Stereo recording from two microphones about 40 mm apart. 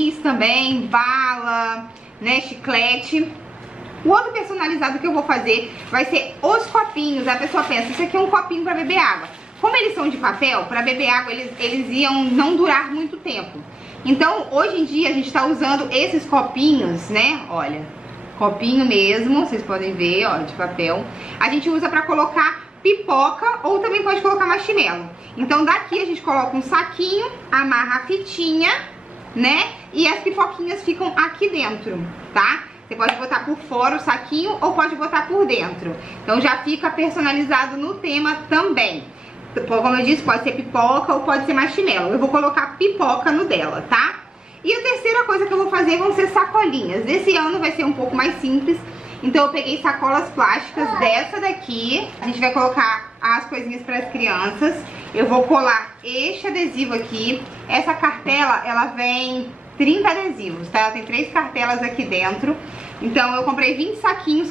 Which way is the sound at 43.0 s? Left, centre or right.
Centre.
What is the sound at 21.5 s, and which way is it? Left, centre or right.
A woman's voice, right.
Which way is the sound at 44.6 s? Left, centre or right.
Right.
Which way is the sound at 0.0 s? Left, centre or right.
Right.